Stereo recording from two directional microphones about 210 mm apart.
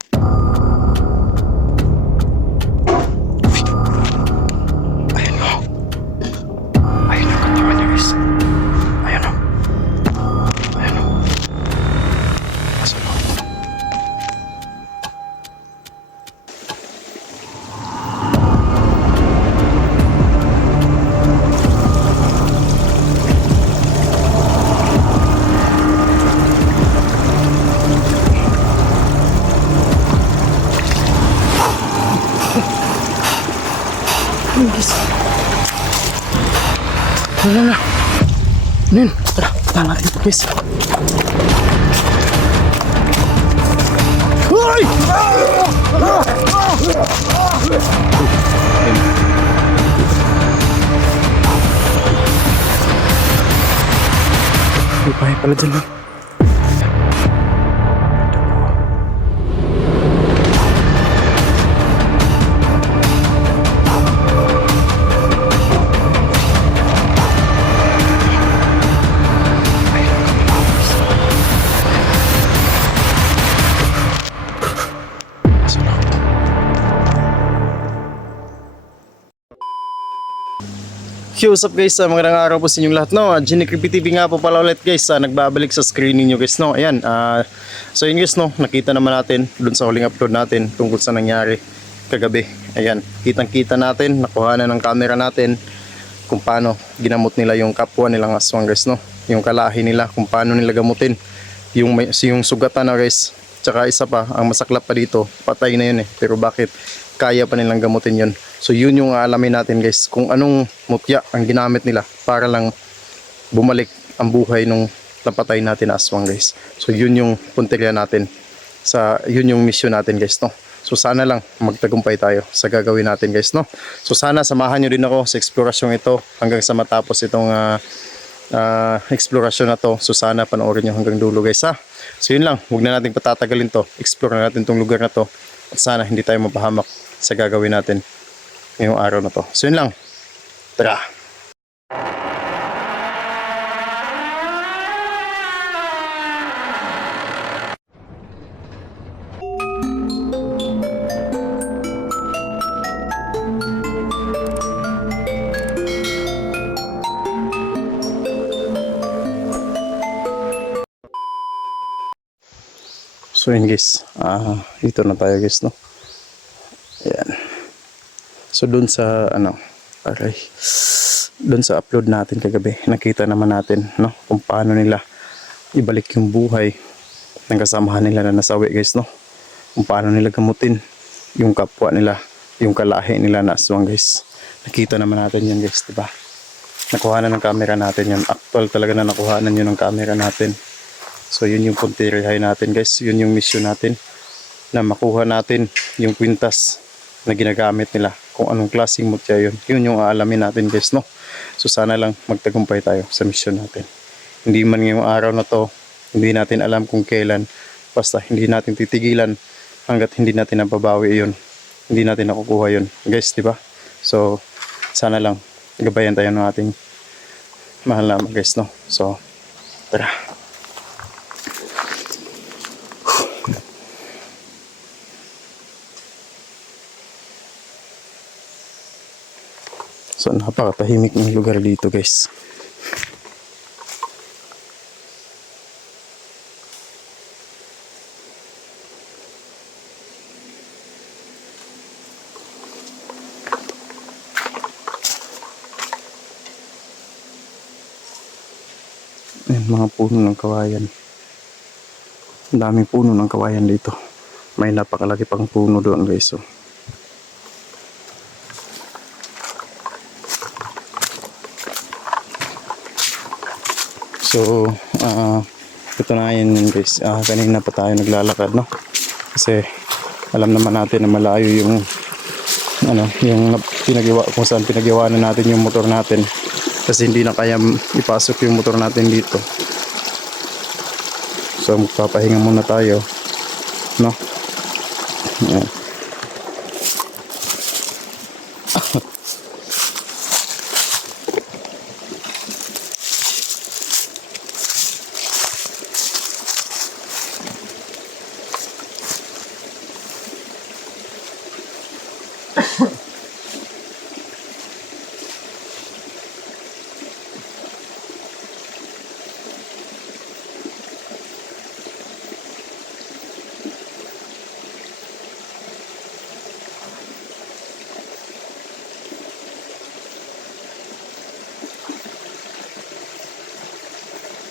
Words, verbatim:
Ayun o. Ayun ang katawan niya, guys. Ayun o. Ayun o. Nasa loob. Wala na. Nen, tara, tara natin ito, guys. Ay! May pahay pala dyan, man. What's up guys, uh, magandang araw po sa inyong lahat, no? uh, Genie Creepy T V nga po pala ulit guys, uh, nagbabalik sa screen ninyo guys, no? Ayan, uh, so yun guys, no? Nakita naman natin dun sa huling upload natin tungkol sa nangyari kagabi. Ayan, kitang kita natin, nakuha na ng camera natin kung paano ginamot nila yung kapwa nilang aswang guys, no? Yung kalahi nila, kung paano nila gamutin yung, may, yung sugatan na guys. Tsaka isa pa, ang masaklap pa dito, patay na yun eh, pero bakit kaya pa nilang gamutin yun? So yun yung alamin natin guys, kung anong mutya ang ginamit nila para lang bumalik ang buhay nung napatay natin na aswang guys. So yun yung punteriya natin, sa yun yung mission natin guys, no? So sana lang magtagumpay tayo sa gagawin natin guys, no? So sana samahan nyo din ako sa eksplorasyon ito hanggang sa matapos itong uh, uh, eksplorasyon na to. So sana panoorin nyo hanggang dulo guys, ha? So yun lang, huwag na natin patatagalin to, explore na natin tong lugar na to at sana hindi tayo mapahamak sa gagawin natin ngayong araw na to. So yun lang, tara! So yun guys, uh, ito na tayo guys, no. Ayan. So dun sa ano, okay, dun sa upload natin kagabi, nakita naman natin, no, kung paano nila ibalik yung buhay ng kasamahan nila na nasawi guys, no. Kung paano nila gamutin yung kapwa nila, yung kalahi nila na aswang guys. Nakita naman natin yan guys, diba? Nakuha na ng camera natin yan. Actual talaga na nakuha na yun ng camera natin. So yun yung punterihay natin guys, yun yung mission natin, na makuha natin yung kwintas na ginagamit nila, kung anong klaseng mutya yun, yun yung aalamin natin guys, no. So sana lang magtagumpay tayo sa mission natin. Hindi man ngayong araw na to, hindi natin alam kung kailan, basta hindi natin titigilan hanggat hindi natin nababawi yun, hindi natin nakukuha yun guys, diba? So sana lang gabayan tayo ng ating mahal na guys, no. So tara. So napakatahimik ng lugar dito guys. Ayan, mga puno ng kawayan. Ang daming puno ng kawayan dito. May napakalaki pang puno doon guys. So So, uh, patunayan yun guys, uh, kanina pa tayo naglalakad, no? Kasi alam naman natin na malayo yung ano, yung pinagawa, kung saan pinagawa na natin yung motor natin, kasi hindi na kaya ipasok yung motor natin dito. So magpapahinga muna tayo, no? Yeah.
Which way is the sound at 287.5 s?
25° right (ahead or behind).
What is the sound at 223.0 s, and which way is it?
Dog, 15° left (ahead or behind).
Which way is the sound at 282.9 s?
20° left (ahead or behind).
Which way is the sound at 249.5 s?
10° left (ahead or behind).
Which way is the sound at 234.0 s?
Centre (ahead or behind).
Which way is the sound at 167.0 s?
25° left (ahead or behind).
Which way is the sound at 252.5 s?
20° left (ahead or behind).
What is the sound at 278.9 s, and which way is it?
Water, 15° left (ahead or behind).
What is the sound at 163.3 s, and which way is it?
Speech, 10° left (ahead or behind).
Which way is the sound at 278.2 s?
Centre (ahead or behind).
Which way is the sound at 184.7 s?
40° left (ahead or behind).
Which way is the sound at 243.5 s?
5° right (ahead or behind).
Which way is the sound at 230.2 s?
Centre (ahead or behind).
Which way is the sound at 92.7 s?
Centre (ahead or behind).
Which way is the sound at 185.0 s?
50° left (ahead or behind).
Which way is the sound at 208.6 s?
5° left (ahead or behind).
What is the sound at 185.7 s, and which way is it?
Speech, 5° left (ahead or behind).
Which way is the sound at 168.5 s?
25° left (ahead or behind).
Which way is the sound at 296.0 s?
Centre (ahead or behind).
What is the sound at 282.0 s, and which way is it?
Speech, 10° right (ahead or behind).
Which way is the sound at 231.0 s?
25° left (ahead or behind).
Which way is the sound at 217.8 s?
5° left (ahead or behind).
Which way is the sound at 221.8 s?
5° right (ahead or behind).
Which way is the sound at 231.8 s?
35° left (ahead or behind).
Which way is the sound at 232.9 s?
40° left (ahead or behind).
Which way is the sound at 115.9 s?
5° right (ahead or behind).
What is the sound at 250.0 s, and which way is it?
Speech, 15° left (ahead or behind).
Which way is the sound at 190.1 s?
5° right (ahead or behind).